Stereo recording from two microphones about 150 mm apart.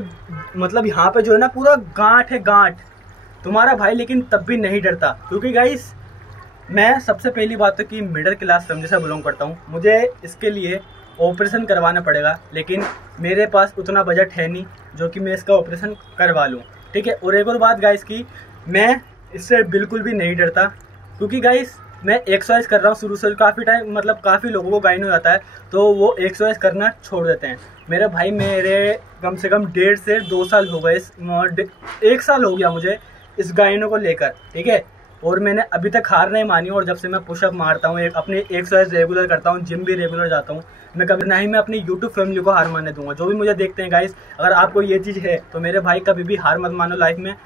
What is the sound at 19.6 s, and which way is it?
Speech, 15° left (ahead or behind).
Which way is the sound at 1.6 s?
15° left (ahead or behind).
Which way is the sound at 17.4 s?
15° left (ahead or behind).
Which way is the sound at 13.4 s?
15° left (ahead or behind).